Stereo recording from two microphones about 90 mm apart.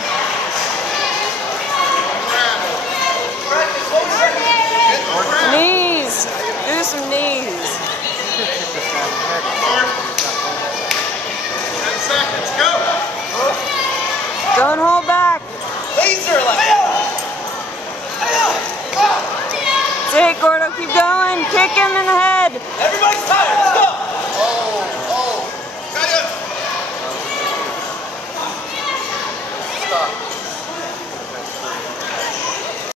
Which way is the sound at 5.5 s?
20° left (ahead or behind).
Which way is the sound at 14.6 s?
20° left (ahead or behind).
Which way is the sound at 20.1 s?
15° left (ahead or behind).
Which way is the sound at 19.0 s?
5° right (ahead or behind).